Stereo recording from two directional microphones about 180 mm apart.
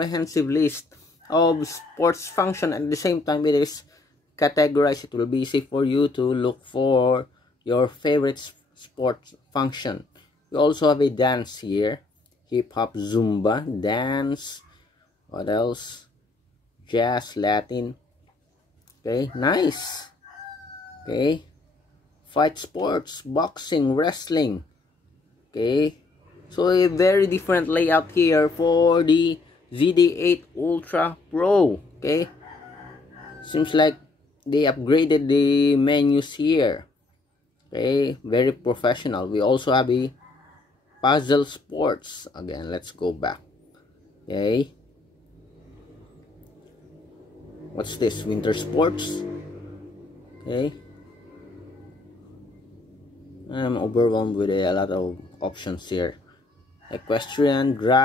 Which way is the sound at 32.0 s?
20° left (ahead or behind).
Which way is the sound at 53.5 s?
25° left (ahead or behind).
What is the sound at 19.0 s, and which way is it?
Speech, 20° left (ahead or behind).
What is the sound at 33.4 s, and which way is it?
Speech, 25° left (ahead or behind).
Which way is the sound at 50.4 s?
25° left (ahead or behind).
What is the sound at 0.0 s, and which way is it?
Speech, 20° left (ahead or behind).